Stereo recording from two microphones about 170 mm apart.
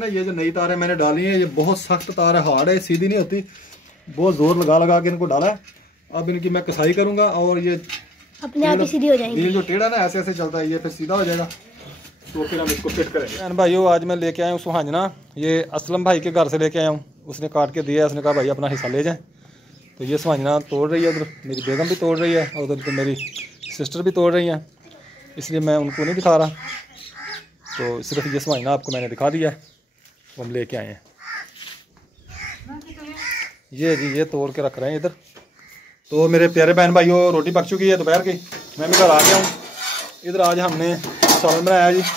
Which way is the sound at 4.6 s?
45° left (ahead or behind).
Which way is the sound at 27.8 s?
Centre (ahead or behind).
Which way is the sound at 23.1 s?
40° left (ahead or behind).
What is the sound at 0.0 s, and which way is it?
Speech, 35° left (ahead or behind).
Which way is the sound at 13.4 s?
Centre (ahead or behind).